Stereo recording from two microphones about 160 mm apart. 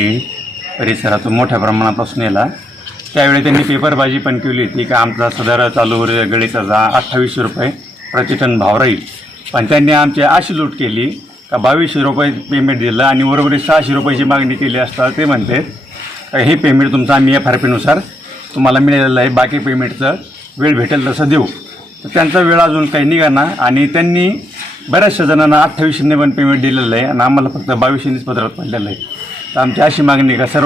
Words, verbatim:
परिसरातून मोठ्या प्रमाणापासून याला त्यावेळी त्यांनी पेपरबाजी पण केली होती की आमचा सदर चालू गळीचा अठ्ठावीसशे रुपये प्रतिटन भाव राहील, पण त्यांनी आमची अशी लूट केली का बावीसशे रुपये पेमेंट दिलं आणि उर्वरित सहाशे रुपयाची मागणी केली असता ते म्हणते हे पेमेंट तुमचं आम्ही एफ आर पीनुसार तुम्हाला मिळालेलं आहे, बाकी पेमेंटचं वेळ भेटेल तसं देऊ. तर त्यांचा वेळ अजून काही निघाना आणि त्यांनी बऱ्याचशा जणांना अठ्ठावीसशेने पण पेमेंट दिलेलं आहे आणि आम्हाला फक्त बावीसशेनेच पत्रात पडलेलं आहे. तर आमची अशी मागणी का सर्व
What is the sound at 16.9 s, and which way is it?
Speech, 5° right (ahead or behind).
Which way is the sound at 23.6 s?
30° right (ahead or behind).